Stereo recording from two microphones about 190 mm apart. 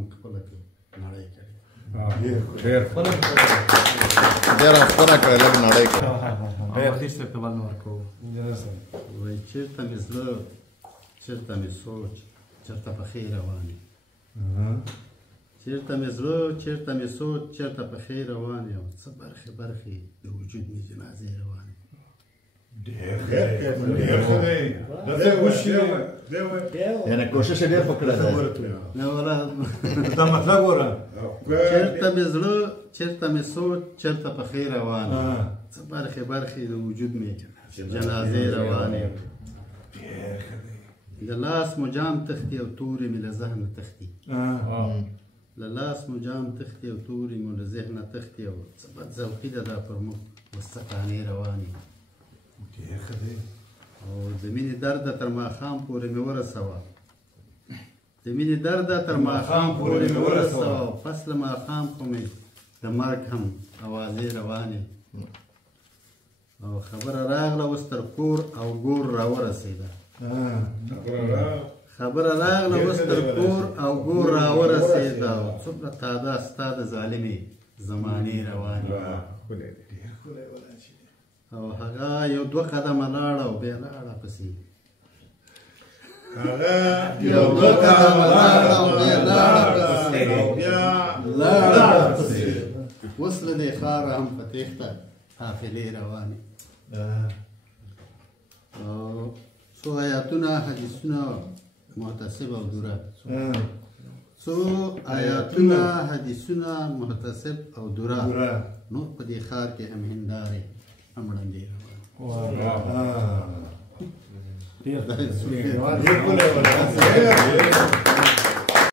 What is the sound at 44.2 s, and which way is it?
Speech, 35° left (ahead or behind).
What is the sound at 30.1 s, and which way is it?
A man's voice, 25° left (ahead or behind).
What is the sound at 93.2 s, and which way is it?
A man's voice, 25° left (ahead or behind).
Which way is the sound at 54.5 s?
10° left (ahead or behind).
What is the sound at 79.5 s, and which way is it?
Speech, 55° left (ahead or behind).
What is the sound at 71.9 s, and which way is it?
A man's voice, 10° left (ahead or behind).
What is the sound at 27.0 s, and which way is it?
A man's voice, 35° left (ahead or behind).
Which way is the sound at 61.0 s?
10° left (ahead or behind).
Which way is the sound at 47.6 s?
10° left (ahead or behind).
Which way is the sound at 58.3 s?
10° left (ahead or behind).